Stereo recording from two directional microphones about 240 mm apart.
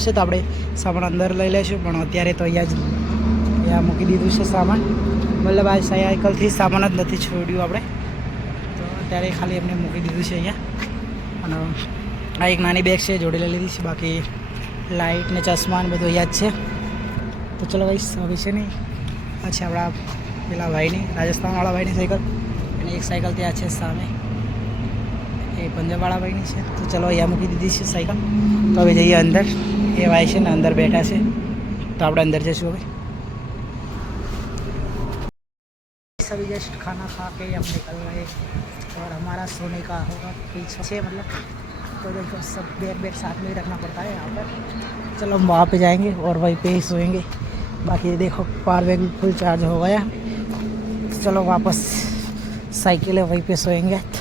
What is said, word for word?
છે તો આપણે સામાન અંદર લઈ લઈશું, પણ અત્યારે તો અહીંયા જ અહીંયા મૂકી દીધું છે સામાન. મતલબ આ સાયકલથી સામાન જ નથી છોડ્યું આપણે, તો અત્યારે ખાલી એમને મૂકી દીધું છે અહીંયા. અને આ એક નાની બેગ છે જોડે લઈ લીધી છે, બાકી લાઇટ ને ચશ્મા ને બધું અહીંયા જ છે. તો ચલો ભાઈ હવે છે નહીં પછી આપણા પેલા ભાઈની રાજસ્થાનવાળા ભાઈની સાયકલ, અને એક સાયકલ ત્યાં છે સામે એ પંજાબવાળા ભાઈની છે. તો ચલો અહીંયા મૂકી દીધી છે સાયકલ. તો હવે જઈએ અંદર. એ ભાઈ છે ને અંદર બેઠા છે, તો આપણે અંદર જઈશું હવે. सभी जस्ट खाना खा के हम निकल गए और हमारा सोने का होगा पीछे मतलब, तो देखो सब बैग बैग साथ में ही रखना पड़ता है यहाँ पर. चलो हम वहाँ पे जाएंगे और वहीं पे ही सोएंगे. बाकी देखो पावर बैंक फुल चार्ज हो गया. चलो वापस साइकिल है वहीं पे सोएंगे.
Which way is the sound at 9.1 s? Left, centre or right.
Centre.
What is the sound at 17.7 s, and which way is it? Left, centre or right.
Speech, right.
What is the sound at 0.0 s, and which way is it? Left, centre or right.
Speech, centre.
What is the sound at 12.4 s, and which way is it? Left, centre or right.
Speech, centre.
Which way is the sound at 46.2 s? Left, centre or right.
Centre.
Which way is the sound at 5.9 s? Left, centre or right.
Centre.